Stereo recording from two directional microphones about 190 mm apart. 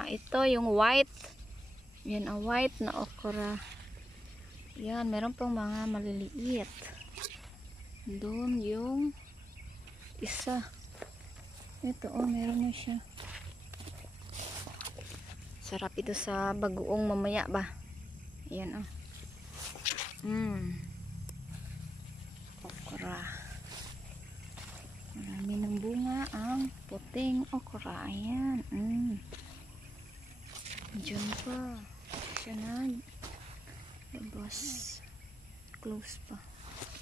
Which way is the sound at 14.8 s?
5° left (ahead or behind).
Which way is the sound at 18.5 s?
10° right (ahead or behind).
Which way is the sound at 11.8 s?
10° right (ahead or behind).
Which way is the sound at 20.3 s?
5° left (ahead or behind).